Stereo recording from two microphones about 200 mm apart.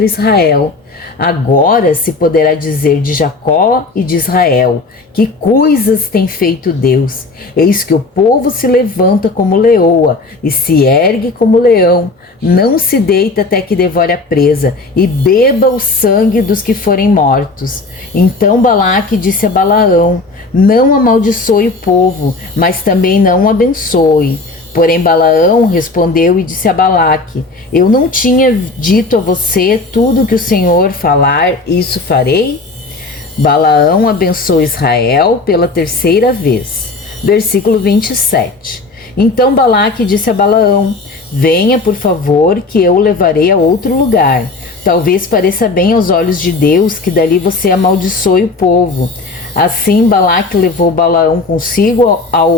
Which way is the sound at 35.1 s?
50° left (ahead or behind).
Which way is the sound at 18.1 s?
45° left (ahead or behind).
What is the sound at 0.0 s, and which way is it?
A woman's voice, 50° left (ahead or behind).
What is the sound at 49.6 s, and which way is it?
A woman's voice, 45° left (ahead or behind).